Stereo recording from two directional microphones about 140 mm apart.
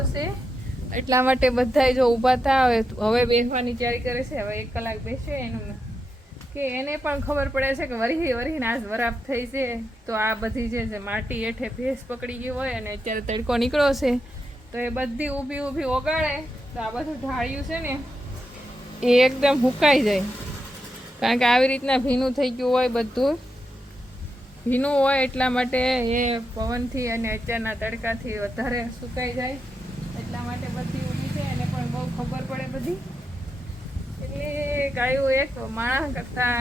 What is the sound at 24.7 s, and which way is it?
Speech, 10° left (ahead or behind).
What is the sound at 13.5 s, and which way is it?
Speech, centre (ahead or behind).